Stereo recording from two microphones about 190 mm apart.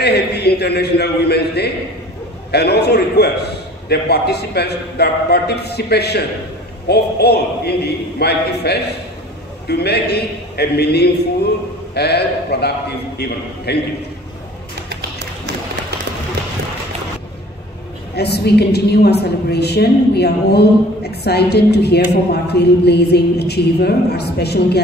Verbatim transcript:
Happy International Women's Day, and also request the, participation, the participation of all in the Mighty Fest to make it a meaningful and productive event. Thank you. As we continue our celebration, we are all excited to hear from our trailblazing achiever, our special guest.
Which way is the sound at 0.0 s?
60° left (ahead or behind).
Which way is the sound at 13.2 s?
55° left (ahead or behind).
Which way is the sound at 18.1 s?
60° left (ahead or behind).